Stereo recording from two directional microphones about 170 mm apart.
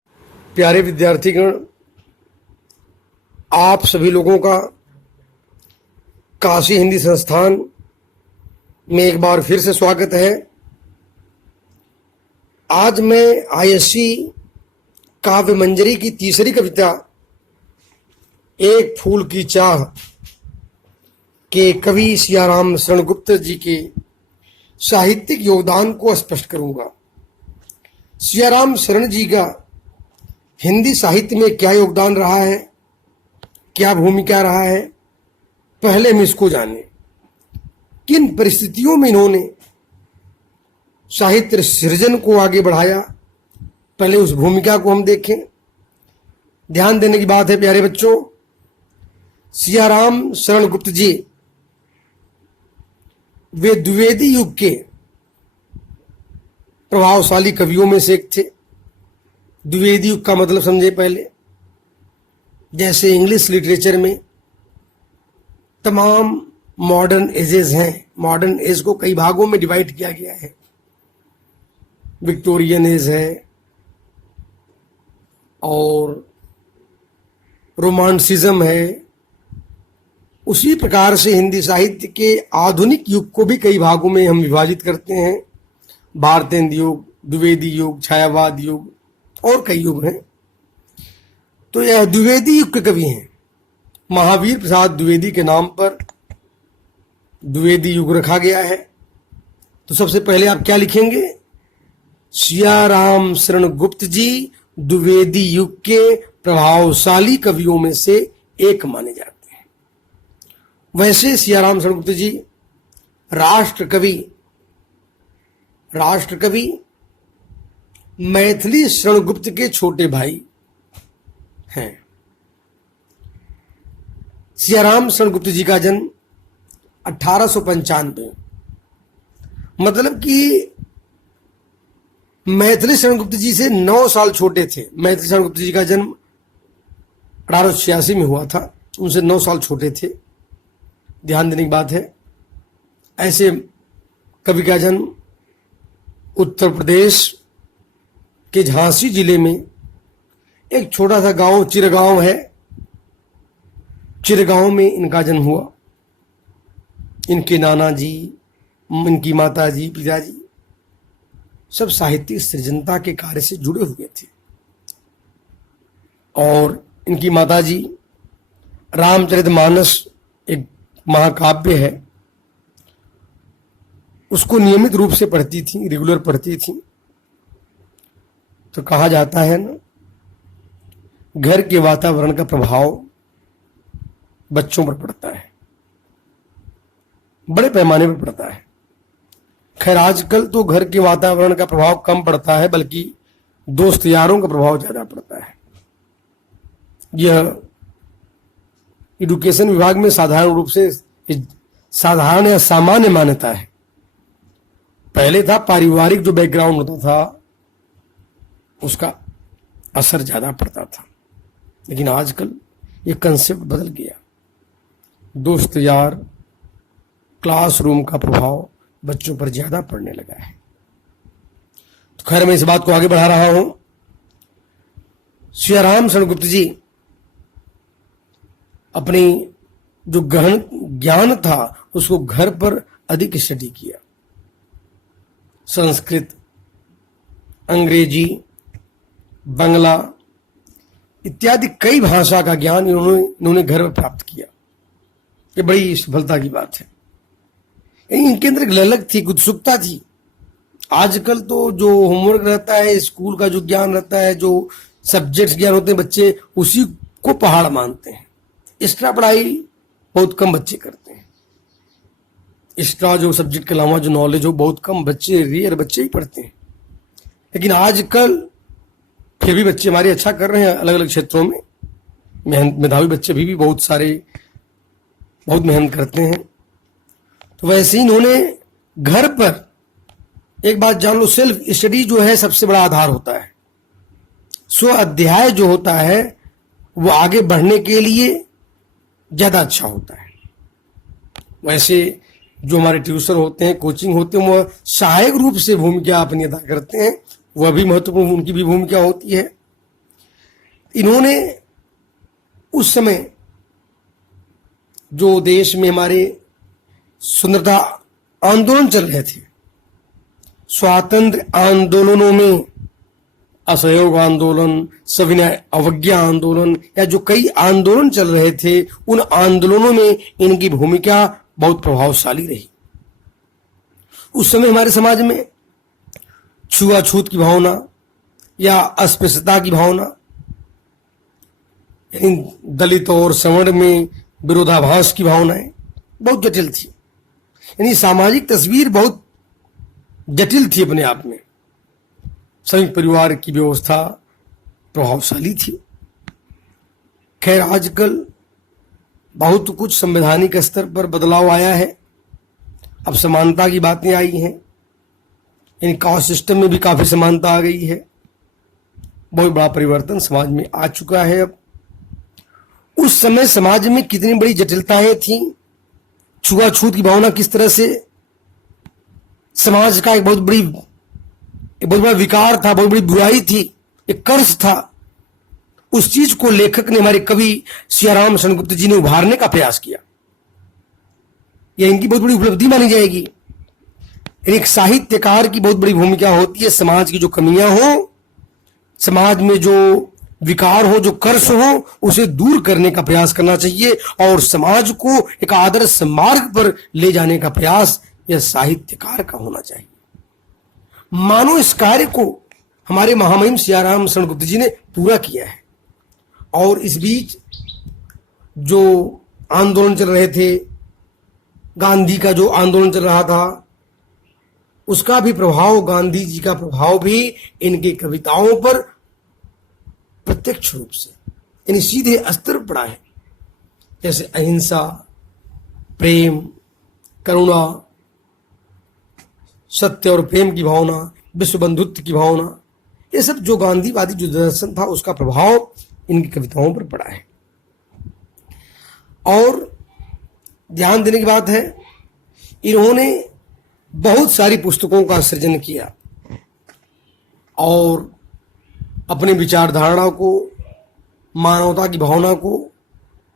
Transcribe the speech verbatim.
प्यारे विद्यार्थीगण, आप सभी लोगों का काशी हिंदी संस्थान में एक बार फिर से स्वागत है। आज मैं आईएससी काव्य मंजरी की तीसरी कविता एक फूल की चाह के कवि सियाराम शरण गुप्त जी के साहित्यिक योगदान को स्पष्ट करूंगा। सियाराम शरण जी का हिंदी साहित्य में क्या योगदान रहा है, क्या भूमिका रहा है, पहले हम इसको जानें। किन परिस्थितियों में इन्होंने साहित्य सृजन को आगे बढ़ाया, पहले उस भूमिका को हम देखें। ध्यान देने की बात है प्यारे बच्चों, सियाराम शरण गुप्त जी वे द्विवेदी युग के प्रभावशाली कवियों में से एक थे। द्विवेदी युग का मतलब समझे पहले, जैसे इंग्लिश लिटरेचर में तमाम मॉडर्न एजेस हैं, मॉडर्न एज को कई भागों में डिवाइड किया गया है। विक्टोरियन एज है और रोमांसिज्म है। उसी प्रकार से हिंदी साहित्य के आधुनिक युग को भी कई भागों में हम विभाजित करते हैं। भारतेंद्र युग, द्विवेदी युग, छायावाद युग और कई युग हैं। तो यह द्विवेदी युग के कवि हैं। महावीर प्रसाद द्विवेदी के नाम पर द्विवेदी युग रखा गया है। तो सबसे पहले आप क्या लिखेंगे? सियाराम शरण गुप्त जी द्विवेदी युग के प्रभावशाली कवियों में से एक माने जाते हैं। वैसे सियाराम शरण गुप्त जी राष्ट्र कवि राष्ट्र कवि मैथिली शरण गुप्त के छोटे भाई हैं। सियाराम शरण गुप्त जी का जन्म अठारह सौ पंचानवे, मतलब कि मैथिली शरण गुप्त जी से नौ साल छोटे थे। मैथिली शरण गुप्त जी का जन्म अठारह सौ छियासी में हुआ था, उनसे नौ साल छोटे थे। ध्यान देने की बात है। ऐसे कवि का जन्म उत्तर प्रदेश के झांसी जिले में एक छोटा सा गांव चिरगांव है, चिरगांव में इनका जन्म हुआ। इनके नाना जी, इनकी माता जी, पिताजी सब साहित्यिक सृजनता के कार्य से जुड़े हुए थे। और इनकी माता जी रामचरितमानस एक महाकाव्य है, उसको नियमित रूप से पढ़ती थी, रेगुलर पढ़ती थी। तो कहा जाता है ना, घर के वातावरण का प्रभाव बच्चों पर पड़ता है, बड़े पैमाने पर पड़ता है। खैर आजकल तो घर के वातावरण का प्रभाव कम पड़ता है, बल्कि दोस्त यारों का प्रभाव ज्यादा पड़ता है। यह एजुकेशन विभाग में साधारण रूप से साधारण या सामान्य मान्यता है। पहले था पारिवारिक जो बैकग्राउंड होता था उसका असर ज्यादा पड़ता था, लेकिन आजकल ये कंसेप्ट बदल गया। दोस्त यार, क्लासरूम का प्रभाव बच्चों पर ज्यादा पड़ने लगा है। तो खैर मैं इस बात को आगे बढ़ा रहा हूं। सियाराम शरण गुप्त जी अपनी जो गहन ज्ञान था उसको घर पर अधिक स्टडी किया। संस्कृत, अंग्रेजी, बंगला इत्यादि कई भाषा का ज्ञान इन्होंने इन्होंने घर में प्राप्त किया। ये बड़ी सफलता की बात है। इनके अंदर एक ललक थी, उत्सुकता थी। आजकल तो जो होमवर्क रहता है, स्कूल का जो ज्ञान रहता है, जो सब्जेक्ट्स ज्ञान होते हैं, बच्चे उसी को पहाड़ मानते हैं। एक्स्ट्रा पढ़ाई बहुत कम बच्चे करते हैं। एक्स्ट्रा जो सब्जेक्ट के अलावा जो नॉलेज हो बहुत कम बच्चे, रेयर बच्चे ही पढ़ते हैं। लेकिन आजकल फिर भी बच्चे हमारे अच्छा कर रहे हैं अलग अलग क्षेत्रों में। मेहनत मेधावी बच्चे भी, भी बहुत सारे बहुत मेहनत करते हैं। तो वैसे ही इन्होंने घर पर एक बात जान लो, सेल्फ स्टडी जो है सबसे बड़ा आधार होता है। स्व अध्याय जो होता है वो आगे बढ़ने के लिए ज्यादा अच्छा होता है। वैसे जो हमारे ट्यूशन होते हैं, कोचिंग होते हैं, वो सहायक रूप से भूमिका अपनी अदा करते हैं, वह भी महत्वपूर्ण उनकी भी भूमिका होती है। इन्होंने उस समय जो देश में हमारे स्वतंत्रता आंदोलन चल रहे थे, स्वातंत्र आंदोलनों में असहयोग आंदोलन, सविनय अवज्ञा आंदोलन, या जो कई आंदोलन चल रहे थे, उन आंदोलनों में इनकी भूमिका बहुत प्रभावशाली रही। उस समय हमारे समाज में छुआछूत की भावना या अस्पृश्यता की भावना, यानी दलित और सवर्ण में विरोधाभास की भावनाएं बहुत जटिल थी। यानी सामाजिक तस्वीर बहुत जटिल थी अपने आप में। संयुक्त परिवार की व्यवस्था प्रभावशाली थी। खैर, आजकल बहुत कुछ संवैधानिक स्तर पर बदलाव आया है। अब समानता की बातें आई हैं, यानी कास्ट सिस्टम में भी काफी समानता आ गई है। बहुत बड़ा परिवर्तन समाज में आ चुका है। अब उस समय समाज में कितनी बड़ी जटिलताएं थी, छुआछूत की भावना किस तरह से समाज का एक बहुत बड़ी एक बहुत बड़ा विकार था, बहुत बड़ी बुराई थी, एक कर्ज था। उस चीज को लेखक ने, हमारे कवि सियाराम सेनगुप्त जी ने उभारने का प्रयास किया। यह इनकी बहुत बड़ी उपलब्धि मानी जाएगी। एक साहित्यकार की बहुत बड़ी भूमिका होती है, समाज की जो कमियां हो, समाज में जो विकार हो, जो कर्ष हो, उसे दूर करने का प्रयास करना चाहिए और समाज को एक आदर्श मार्ग पर ले जाने का प्रयास यह साहित्यकार का होना चाहिए। मानो इस कार्य को हमारे महामहिम सियाराम सेनगुप्त जी ने पूरा किया है। और इस बीच जो आंदोलन चल रहे थे, गांधी का जो आंदोलन चल रहा था, उसका भी प्रभाव, गांधी जी का प्रभाव भी इनकी कविताओं पर प्रत्यक्ष रूप से, यानी सीधे स्तर पर पड़ा है। जैसे अहिंसा, प्रेम, करुणा, सत्य और प्रेम की भावना, विश्व बंधुत्व की भावना, ये सब जो गांधीवादी जो दर्शन था, उसका प्रभाव इनकी कविताओं पर पड़ा है। और ध्यान देने की बात है, इन्होंने बहुत सारी पुस्तकों का सृजन किया और अपने विचारधारा को, मानवता की भावना को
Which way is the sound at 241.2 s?
50° left (ahead or behind).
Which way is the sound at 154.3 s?
35° left (ahead or behind).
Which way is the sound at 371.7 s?
45° left (ahead or behind).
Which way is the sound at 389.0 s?
45° left (ahead or behind).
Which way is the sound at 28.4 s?
35° left (ahead or behind).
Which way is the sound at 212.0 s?
40° left (ahead or behind).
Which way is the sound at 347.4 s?
50° left (ahead or behind).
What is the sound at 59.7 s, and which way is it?
Speech, 40° left (ahead or behind).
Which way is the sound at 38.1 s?
25° left (ahead or behind).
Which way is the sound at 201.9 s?
30° left (ahead or behind).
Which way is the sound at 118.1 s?
40° left (ahead or behind).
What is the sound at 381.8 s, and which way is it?
Speech, 40° left (ahead or behind).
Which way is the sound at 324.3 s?
35° left (ahead or behind).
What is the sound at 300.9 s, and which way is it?
A woman's voice, 50° left (ahead or behind).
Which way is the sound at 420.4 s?
35° left (ahead or behind).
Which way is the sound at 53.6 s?
35° left (ahead or behind).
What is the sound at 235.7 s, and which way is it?
Speech, 35° left (ahead or behind).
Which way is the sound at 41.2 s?
30° left (ahead or behind).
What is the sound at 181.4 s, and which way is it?
Speech, 35° left (ahead or behind).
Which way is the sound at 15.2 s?
25° left (ahead or behind).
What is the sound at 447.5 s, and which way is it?
Speech, 30° left (ahead or behind).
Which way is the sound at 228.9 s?
45° left (ahead or behind).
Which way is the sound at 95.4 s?
25° left (ahead or behind).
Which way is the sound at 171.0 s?
35° left (ahead or behind).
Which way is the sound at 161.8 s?
35° left (ahead or behind).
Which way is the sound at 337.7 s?
40° left (ahead or behind).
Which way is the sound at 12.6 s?
30° left (ahead or behind).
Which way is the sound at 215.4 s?
40° left (ahead or behind).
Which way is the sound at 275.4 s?
40° left (ahead or behind).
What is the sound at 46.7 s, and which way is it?
A man's voice, 35° left (ahead or behind).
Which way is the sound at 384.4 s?
45° left (ahead or behind).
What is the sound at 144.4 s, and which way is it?
Speech, 25° left (ahead or behind).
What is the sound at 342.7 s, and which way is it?
Speech, 50° left (ahead or behind).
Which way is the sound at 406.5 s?
40° left (ahead or behind).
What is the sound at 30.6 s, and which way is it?
Speech, 25° left (ahead or behind).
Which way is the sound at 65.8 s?
35° left (ahead or behind).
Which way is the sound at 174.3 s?
35° left (ahead or behind).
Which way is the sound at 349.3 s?
35° left (ahead or behind).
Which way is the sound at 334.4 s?
40° left (ahead or behind).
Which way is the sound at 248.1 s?
30° left (ahead or behind).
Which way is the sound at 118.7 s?
25° left (ahead or behind).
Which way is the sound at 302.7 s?
40° left (ahead or behind).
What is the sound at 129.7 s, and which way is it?
Speech, 35° left (ahead or behind).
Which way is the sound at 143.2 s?
45° left (ahead or behind).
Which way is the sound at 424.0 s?
35° left (ahead or behind).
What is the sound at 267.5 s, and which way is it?
Speech, 45° left (ahead or behind).